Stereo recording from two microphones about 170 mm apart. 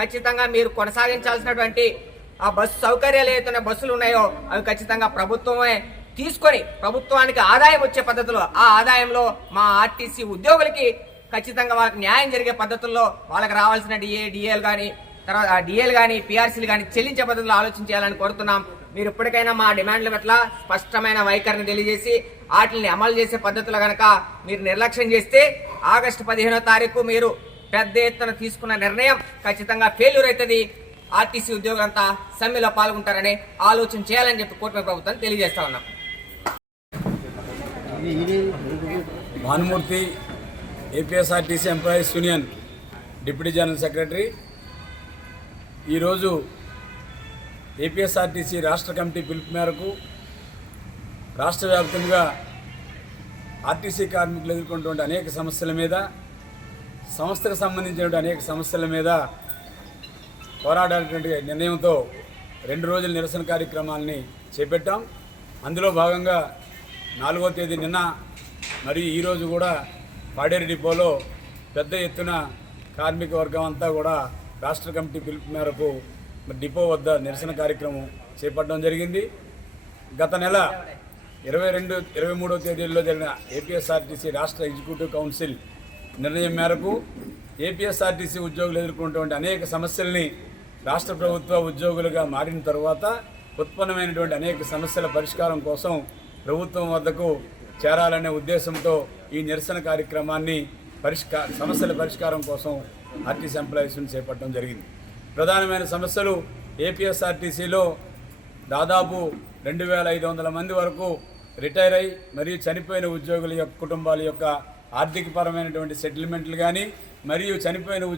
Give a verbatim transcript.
ఖచ్చితంగా మీరు కొనసాగించాల్సినటువంటి ఆ బస్సు సౌకర్యాలు ఏదైతే బస్సులు ఉన్నాయో అవి ఖచ్చితంగా ప్రభుత్వమే తీసుకొని ప్రభుత్వానికి ఆదాయం వచ్చే పద్ధతిలో ఆ ఆదాయంలో మా ఆర్టీసీ ఉద్యోగులకి ఖచ్చితంగా వాళ్ళకి న్యాయం జరిగే పద్ధతుల్లో వాళ్ళకి రావాల్సిన డిఏ డిఏలు కానీ తర్వాత డిఏలు కానీ పిఆర్సీలు కానీ చెల్లించే పద్ధతిలో ఆలోచన చేయాలని కోరుతున్నాం. మీరు ఇప్పటికైనా మా డిమాండ్ల పట్ల స్పష్టమైన వైఖరిని తెలియజేసి వాటిని అమలు చేసే పద్ధతిలో కనుక మీరు నిర్లక్ష్యం చేస్తే ఆగస్టు పదిహేనో తారీఖు మీరు పెద్ద ఎత్తున తీసుకున్న నిర్ణయం ఖచ్చితంగా ఫెయిల్యూర్ అవుతుంది. ఆర్టీసీ ఉద్యోగులంతా సమ్మెలో పాల్గొంటారని ఆలోచన చేయాలని చెప్పి కూటమి ప్రభుత్వాన్ని తెలియజేస్తా ఉన్నాం. Bhanumurthy APSRTC employees union deputy general secretary. ఈరోజు ఏపీఎస్ఆర్టీసీ రాష్ట్ర కమిటీ పిలుపు మేరకు రాష్ట్ర వ్యాప్తంగా ఆర్టీసీ కార్మికులు ఎదుర్కొంటున్న అనేక సమస్యల మీద సంస్థకు సంబంధించిన అనేక సమస్యల మీద పోరాడాలనేటువంటి నిర్ణయంతో రెండు రోజుల నిరసన కార్యక్రమాలని చేపట్టాం. అందులో భాగంగా నాలుగో తేదీ నిన్న మరియు ఈరోజు కూడా పాడేరు డిపోలో పెద్ద ఎత్తున కార్మిక వర్గం అంతా కూడా రాష్ట్ర కమిటీ పిలుపు మేరకు డిపో వద్ద నిరసన కార్యక్రమం చేపట్టడం జరిగింది. గత నెల ఇరవై రెండు ఇరవై మూడవ తేదీల్లో జరిగిన ఏపీఎస్ఆర్టీసీ రాష్ట్ర ఎగ్జిక్యూటివ్ కౌన్సిల్ నిర్ణయం మేరకు ఏపీఎస్ఆర్టీసీ ఉద్యోగులు ఎదుర్కొన్నటువంటి అనేక సమస్యల్ని రాష్ట్ర ప్రభుత్వ ఉద్యోగులుగా మారిన తర్వాత ఉత్పన్నమైనటువంటి అనేక సమస్యల పరిష్కారం కోసం ప్రభుత్వం వద్దకు చేరాలనే ఉద్దేశంతో ఈ నిరసన కార్యక్రమాన్ని పరిష్కార సమస్యల పరిష్కారం కోసం ఆర్టీసీ ఎంప్లాయీస్ని చేపట్టడం జరిగింది. ప్రధానమైన సమస్యలు ఏపీఎస్ఆర్టీసీలో దాదాపు రెండు వేల ఐదు వందల మంది వరకు రిటైర్ అయి మరియు చనిపోయిన ఉద్యోగుల యొక్క కుటుంబాల యొక్క ఆర్థికపరమైనటువంటి సెటిల్మెంట్లు కానీ మరియు చనిపోయిన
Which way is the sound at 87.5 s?
Centre (ahead or behind).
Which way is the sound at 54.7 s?
10° left (ahead or behind).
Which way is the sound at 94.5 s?
10° left (ahead or behind).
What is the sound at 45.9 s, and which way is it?
A man's voice, 5° left (ahead or behind).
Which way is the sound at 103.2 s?
5° left (ahead or behind).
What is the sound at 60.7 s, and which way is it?
A man's voice, centre (ahead or behind).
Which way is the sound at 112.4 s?
30° left (ahead or behind).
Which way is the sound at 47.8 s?
5° left (ahead or behind).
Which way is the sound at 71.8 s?
Centre (ahead or behind).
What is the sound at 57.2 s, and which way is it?
A man's voice, 5° left (ahead or behind).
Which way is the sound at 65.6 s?
Centre (ahead or behind).